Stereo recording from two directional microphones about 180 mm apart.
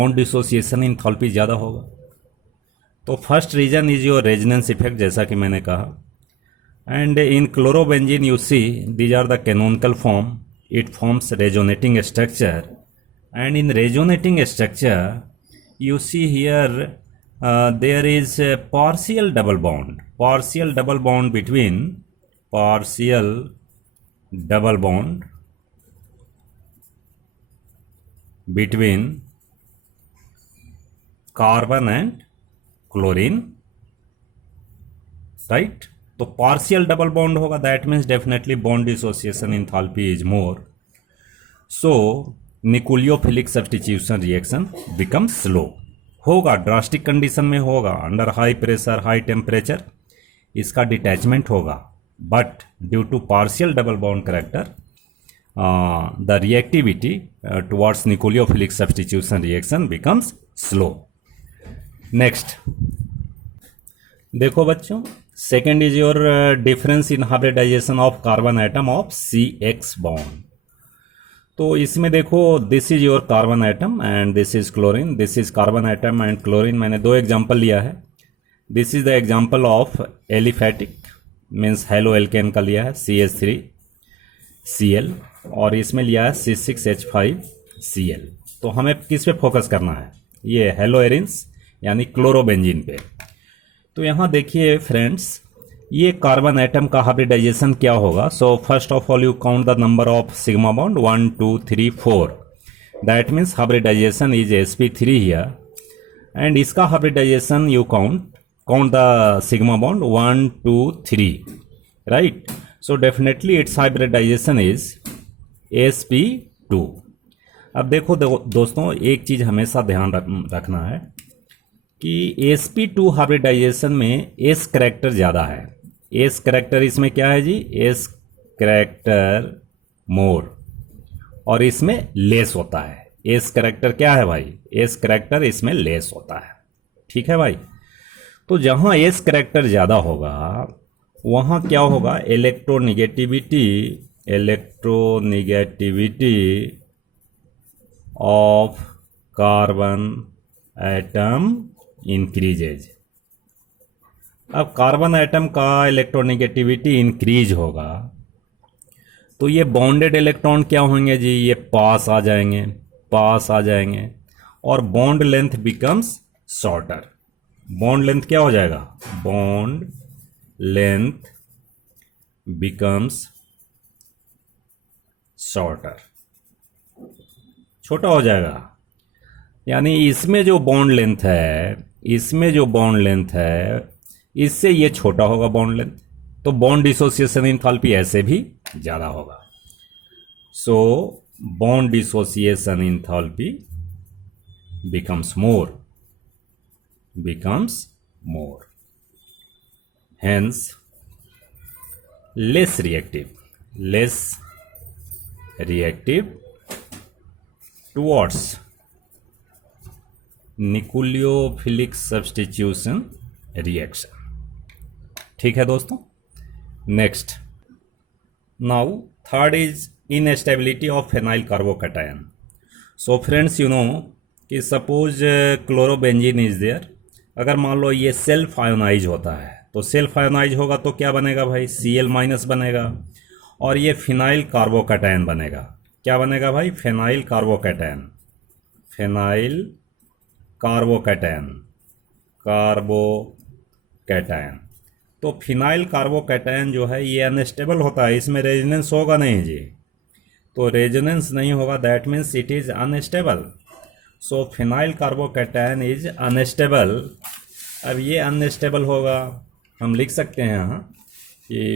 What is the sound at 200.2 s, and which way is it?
Speech, 40° right (ahead or behind).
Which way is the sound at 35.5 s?
55° right (ahead or behind).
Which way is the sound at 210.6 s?
35° right (ahead or behind).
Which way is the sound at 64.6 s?
35° right (ahead or behind).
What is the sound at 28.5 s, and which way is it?
Speech, 55° right (ahead or behind).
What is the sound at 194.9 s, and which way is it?
Speech, 40° right (ahead or behind).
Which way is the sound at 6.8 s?
50° right (ahead or behind).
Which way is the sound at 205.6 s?
40° right (ahead or behind).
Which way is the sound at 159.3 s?
40° right (ahead or behind).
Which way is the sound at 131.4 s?
35° right (ahead or behind).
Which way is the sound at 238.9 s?
50° right (ahead or behind).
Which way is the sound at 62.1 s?
50° right (ahead or behind).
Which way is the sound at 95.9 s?
35° right (ahead or behind).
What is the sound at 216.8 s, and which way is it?
Speech, 40° right (ahead or behind).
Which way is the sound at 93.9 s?
35° right (ahead or behind).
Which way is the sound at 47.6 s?
55° right (ahead or behind).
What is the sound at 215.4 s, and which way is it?
A man's voice, 50° right (ahead or behind).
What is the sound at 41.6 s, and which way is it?
Speech, 50° right (ahead or behind).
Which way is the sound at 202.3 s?
40° right (ahead or behind).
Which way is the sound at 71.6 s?
35° right (ahead or behind).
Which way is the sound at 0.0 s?
45° right (ahead or behind).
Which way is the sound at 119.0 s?
40° right (ahead or behind).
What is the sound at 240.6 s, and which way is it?
Speech, 50° right (ahead or behind).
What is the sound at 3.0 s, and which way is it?
Speech, 45° right (ahead or behind).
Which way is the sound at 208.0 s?
35° right (ahead or behind).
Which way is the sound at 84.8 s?
35° right (ahead or behind).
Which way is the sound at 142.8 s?
30° right (ahead or behind).